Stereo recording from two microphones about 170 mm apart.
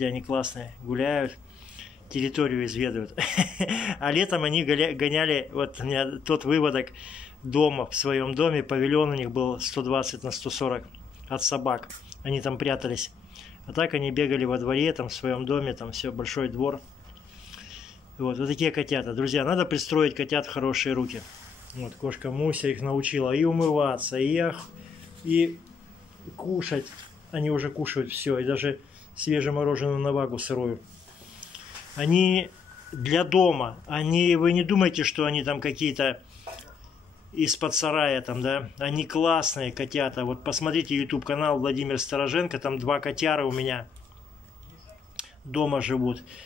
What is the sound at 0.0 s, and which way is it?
Speech, centre (ahead or behind).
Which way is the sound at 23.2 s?
5° right (ahead or behind).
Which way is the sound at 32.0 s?
5° right (ahead or behind).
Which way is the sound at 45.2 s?
5° right (ahead or behind).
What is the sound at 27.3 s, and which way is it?
A man's voice, 10° right (ahead or behind).